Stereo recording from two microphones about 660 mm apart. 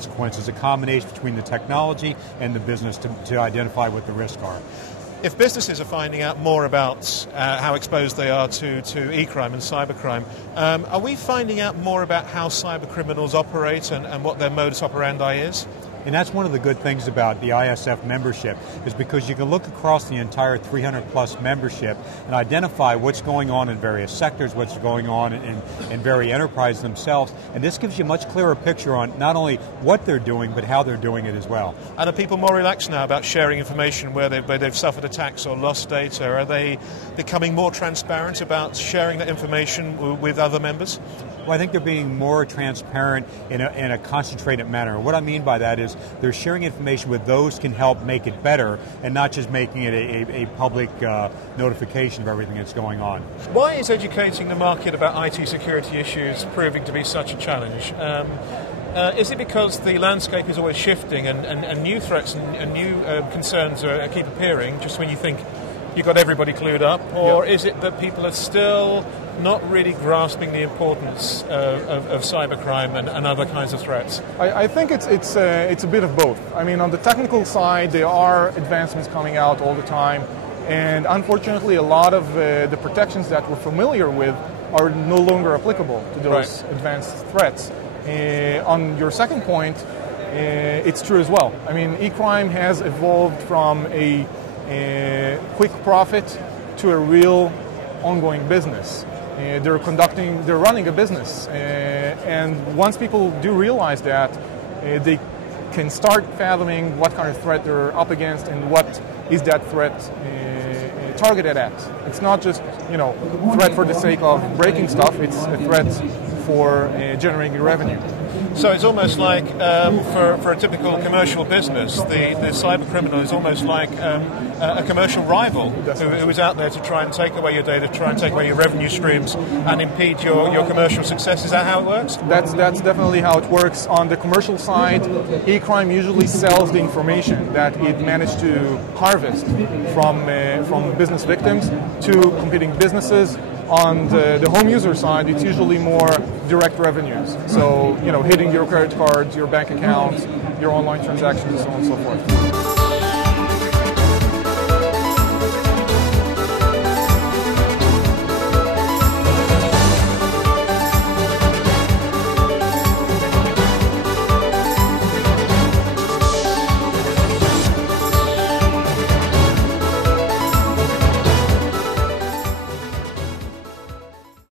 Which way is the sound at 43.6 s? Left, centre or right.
Right.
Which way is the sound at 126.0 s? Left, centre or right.
Left.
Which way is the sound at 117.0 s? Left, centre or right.
Right.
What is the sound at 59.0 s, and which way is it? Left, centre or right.
Speech, left.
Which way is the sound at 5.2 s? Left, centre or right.
Left.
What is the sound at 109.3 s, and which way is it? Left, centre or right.
Speech, right.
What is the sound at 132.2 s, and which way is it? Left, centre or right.
A man's voice, right.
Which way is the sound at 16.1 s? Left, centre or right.
Right.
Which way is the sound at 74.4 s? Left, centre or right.
Right.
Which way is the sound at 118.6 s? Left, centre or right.
Left.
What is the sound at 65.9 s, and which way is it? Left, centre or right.
A man's voice, left.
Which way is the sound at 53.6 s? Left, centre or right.
Left.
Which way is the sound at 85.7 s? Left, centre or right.
Right.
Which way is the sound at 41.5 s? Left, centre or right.
Right.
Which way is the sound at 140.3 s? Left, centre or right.
Right.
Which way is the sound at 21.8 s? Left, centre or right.
Right.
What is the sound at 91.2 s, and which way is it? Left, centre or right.
Speech, right.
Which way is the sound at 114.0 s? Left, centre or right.
Right.